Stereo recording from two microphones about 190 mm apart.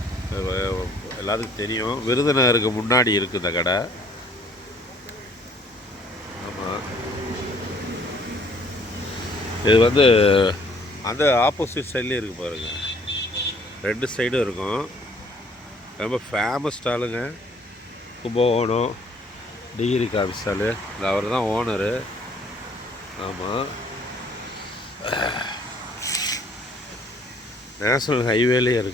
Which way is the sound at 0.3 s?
15° left (ahead or behind).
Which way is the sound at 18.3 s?
30° left (ahead or behind).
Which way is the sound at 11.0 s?
15° left (ahead or behind).